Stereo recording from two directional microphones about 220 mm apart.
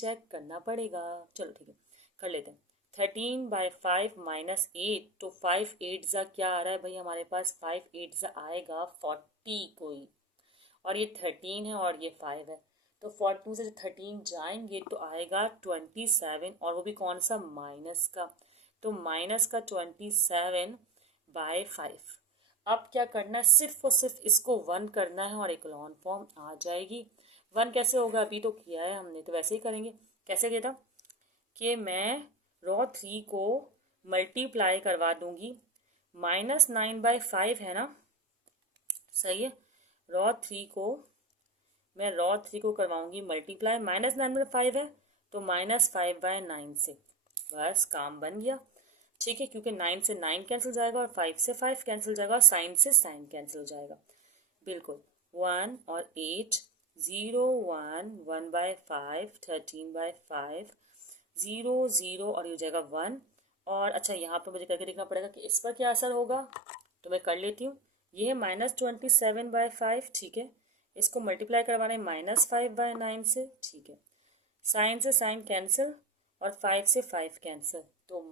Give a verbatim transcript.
Check करना पड़ेगा। चलो ठीक है, कर लेते हैं। Thirteen by five minus eight, तो फाइव एट ज़ा क्या आ रहा है भाई हमारे पास, फाइव एट ज़ा आएगा फोर्टी कोई, और ये थर्टीन है और ये फाइव है, तो फोर्टी से थर्टीन जाएंगे तो आएगा ट्वेंटी सेवन, और वो भी कौन सा, माइनस का, तो माइनस का ट्वेंटी सेवन बाई फाइव। अब क्या करना है, सिर्फ और सिर्फ इसको वन करना है और इक्लोन फॉर्म आ जाएगी। वन कैसे होगा, अभी तो किया है हमने, तो वैसे ही करेंगे। कैसे किया था कि मैं रॉ थ्री को मल्टीप्लाई करवा दूंगी, माइनस नाइन बाई फाइव है ना, सही है। रॉ थ्री को मैं रॉ थ्री को करवाऊंगी multiply, minus nine by five है तो माइनस फाइव बाई नाइन से, बस काम बन गया। ठीक है, क्योंकि नाइन से नाइन कैंसिल जाएगा और फाइव से फाइव कैंसिल जाएगा और साइन से साइन कैंसिल हो जाएगा। बिल्कुल, वन और eight, zero one, one by five, thirteen by five, zero zero और ये हो जाएगा वन। और अच्छा यहाँ पर मुझे करके देखना पड़ेगा कि इस पर क्या असर होगा, तो मैं कर लेती हूँ। ये है minus twenty seven by five, ठीक है, इसको मल्टीप्लाई करवाना है माइनस फाइव बाई नाइन से, ठीक है, साइन से साइन कैंसिल और फाइव से फाइव कैंसिल, तो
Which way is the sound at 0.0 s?
25° right (ahead or behind).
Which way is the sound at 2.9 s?
30° right (ahead or behind).